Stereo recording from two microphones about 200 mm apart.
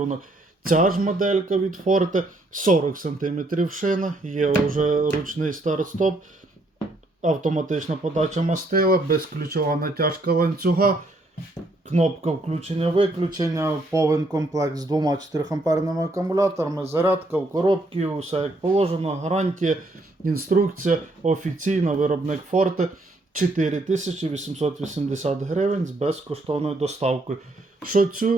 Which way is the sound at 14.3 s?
15° right (ahead or behind).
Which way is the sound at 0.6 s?
45° right (ahead or behind).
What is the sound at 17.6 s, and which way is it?
Speech, 30° right (ahead or behind).